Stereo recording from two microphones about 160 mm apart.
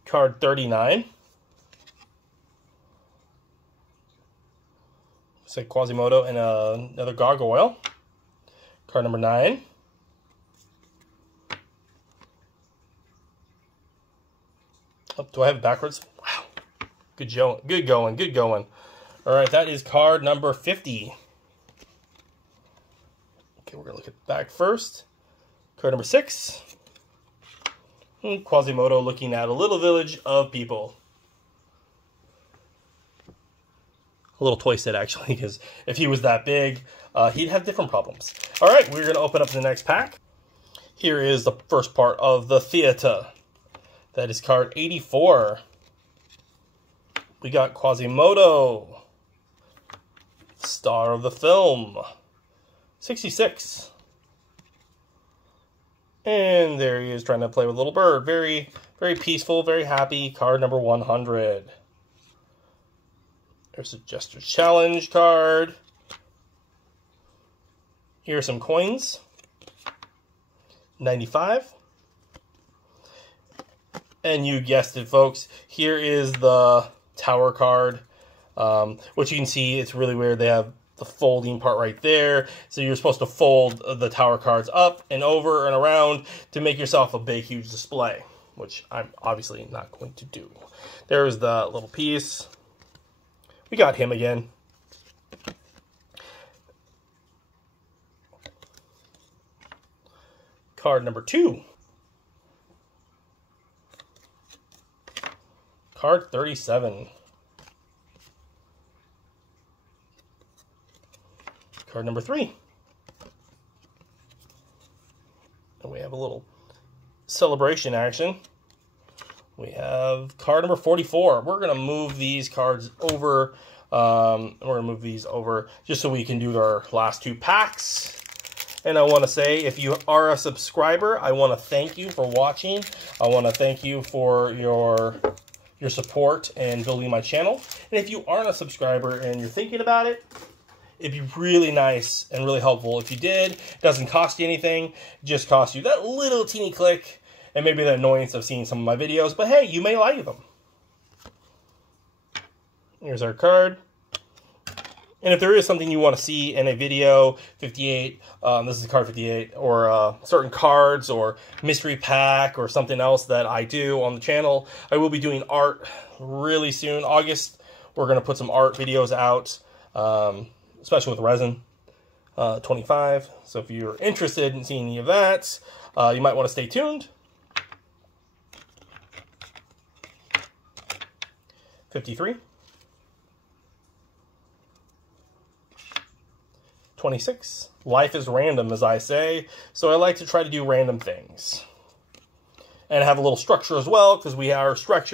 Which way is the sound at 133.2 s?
50° right (ahead or behind).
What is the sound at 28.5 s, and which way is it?
Speech, 30° right (ahead or behind).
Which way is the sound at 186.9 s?
35° right (ahead or behind).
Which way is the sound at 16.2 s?
15° right (ahead or behind).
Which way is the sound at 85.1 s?
55° right (ahead or behind).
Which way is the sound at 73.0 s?
25° right (ahead or behind).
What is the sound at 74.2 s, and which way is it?
Speech, 30° right (ahead or behind).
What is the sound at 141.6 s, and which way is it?
Speech, 35° right (ahead or behind).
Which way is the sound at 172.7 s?
35° right (ahead or behind).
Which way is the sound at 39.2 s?
15° right (ahead or behind).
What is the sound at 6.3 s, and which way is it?
Speech, 35° right (ahead or behind).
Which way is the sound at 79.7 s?
25° right (ahead or behind).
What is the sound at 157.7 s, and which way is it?
Speech, 65° right (ahead or behind).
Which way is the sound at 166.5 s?
65° right (ahead or behind).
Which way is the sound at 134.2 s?
30° right (ahead or behind).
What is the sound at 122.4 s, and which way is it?
Speech, 20° right (ahead or behind).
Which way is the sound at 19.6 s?
75° right (ahead or behind).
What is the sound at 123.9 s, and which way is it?
Speech, 30° right (ahead or behind).